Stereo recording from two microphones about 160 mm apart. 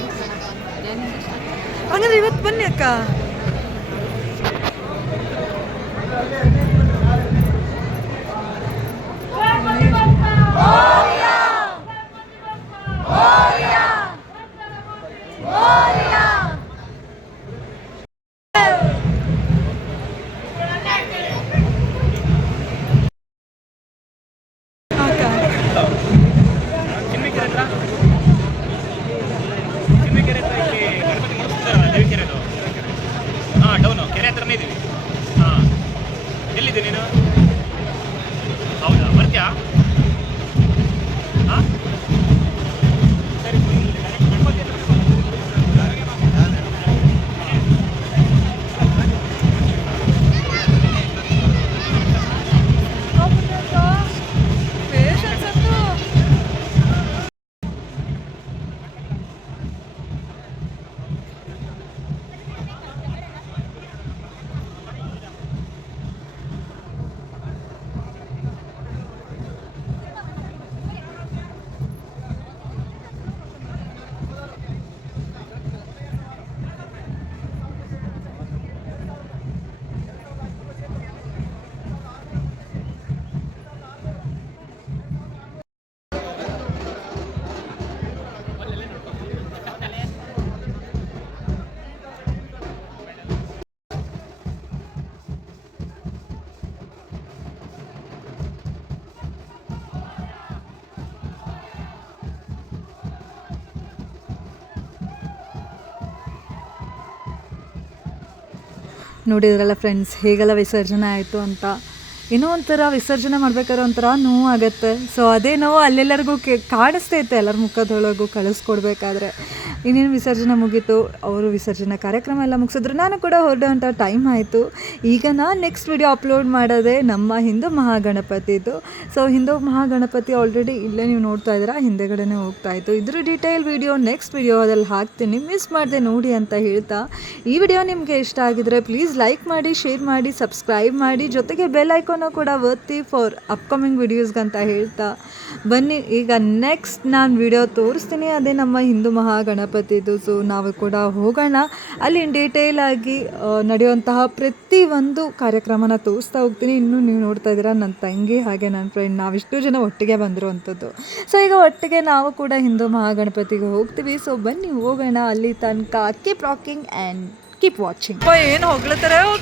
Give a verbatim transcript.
അങ്ങനെ ಇವತ್ತು ಬನ್ನಿ ಅಕ್ಕ. ಎಲ್ಲಿದ್ದೆ ನೀನು? ಹೌದಾ, ಬರ್ತೀಯಾ? ಹಾಂ ಸರಿ. ನೋಡಿದ್ರಲ್ಲ ಫ್ರೆಂಡ್ಸ್, ಹೇಗೆಲ್ಲ ವಿಸರ್ಜನೆ ಆಯಿತು ಅಂತ. ಏನೋ ಒಂಥರ ವಿಸರ್ಜನೆ ಮಾಡ್ಬೇಕಾದ್ರೆ ಒಂಥರ ನೋವು ಆಗುತ್ತೆ. ಸೊ ಅದೇ ನೋವು ಅಲ್ಲೆಲ್ಲರಿಗೂ ಕೆ ಕಾಣಿಸ್ತೈತೆ ಎಲ್ಲರ ಮುಖದೊಳಗೂ ಕಳಿಸ್ಕೊಡ್ಬೇಕಾದ್ರೆ. ಇನ್ನೇನು ವಿಸರ್ಜನೆ ಮುಗೀತು, ಅವರು ವಿಸರ್ಜನೆ ಕಾರ್ಯಕ್ರಮ ಎಲ್ಲ ಮುಗಿಸಿದ್ರು. ನಾನು ಕೂಡ ಹೊರಡುವಂಥ ಟೈಮ್ ಆಯಿತು. ಈಗ ನಾನು ನೆಕ್ಸ್ಟ್ ವಿಡಿಯೋ ಅಪ್ಲೋಡ್ ಮಾಡೋದೇ ನಮ್ಮ ಹಿಂದೂ ಮಹಾಗಣಪತಿದು. ಸೊ ಹಿಂದೂ ಮಹಾಗಣಪತಿ ಆಲ್ರೆಡಿ ಇಲ್ಲೇ ನೀವು ನೋಡ್ತಾ ಇದ್ದೀರಾ, ಹಿಂದೆಗಡೆನೇ ಹೋಗ್ತಾಯಿತ್ತು. ಇದ್ರ ಡೀಟೇಲ್ ವಿಡಿಯೋ ನೆಕ್ಸ್ಟ್ ವಿಡಿಯೋದಲ್ಲಿ ಹಾಕ್ತೀನಿ, ಮಿಸ್ ಮಾಡಿದೆ ನೋಡಿ ಅಂತ ಹೇಳ್ತಾ, ಈ ವಿಡಿಯೋ ನಿಮಗೆ ಇಷ್ಟ ಆಗಿದ್ರೆ ಪ್ಲೀಸ್ ಲೈಕ್ ಮಾಡಿ, ಶೇರ್ ಮಾಡಿ, ಸಬ್ಸ್ಕ್ರೈಬ್ ಮಾಡಿ, ಜೊತೆಗೆ ಬೆಲ್ ಐಕಾನ್ ಕೂಡ ಒತ್ತಿ ಫಾರ್ ಅಪ್ಕಮಿಂಗ್ ವಿಡಿಯೋಸ್ಗಂತ ಹೇಳ್ತಾ ಬನ್ನಿ. ಈಗ ನೆಕ್ಸ್ಟ್ ನಾನು ವಿಡಿಯೋ ತೋರಿಸ್ತೀನಿ, ಅದೇ ನಮ್ಮ ಹಿಂದೂ ಮಹಾಗಣಪತಿದು. ಸೊ ನಾವು ಕೂಡ ಹೋಗೋಣ, ಅಲ್ಲಿ ಡೀಟೇಲ್ ಆಗಿ ನಡೆಯುವಂತಹ ಪ್ರತಿಯೊಂದು ಕಾರ್ಯಕ್ರಮನ ತೋರಿಸ್ತಾ ಹೋಗ್ತೀನಿ. ಇನ್ನೂ ನೀವು ನೋಡ್ತಾ ಇದ್ದೀರಾ ನನ್ನ ತಂಗಿ ಹಾಗೆ ನನ್ನ ಫ್ರೆಂಡ್, ನಾವಿಷ್ಟು ಜನ ಒಟ್ಟಿಗೆ ಬಂದಿರುವಂಥದ್ದು. ಸೊ ಈಗ ಒಟ್ಟಿಗೆ ನಾವು ಕೂಡ ಹಿಂದೂ ಮಹಾಗಣಪತಿಗೆ ಹೋಗ್ತೀವಿ. ಸೊ ಬನ್ನಿ ಹೋಗೋಣ, ಅಲ್ಲಿ ತನಕ keep rocking and keep watching. ಏನು ಹೋಗ್ಲತ್ತಾರೆ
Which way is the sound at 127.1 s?
20° right (ahead or behind).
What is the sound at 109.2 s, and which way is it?
Speech, 15° right (ahead or behind).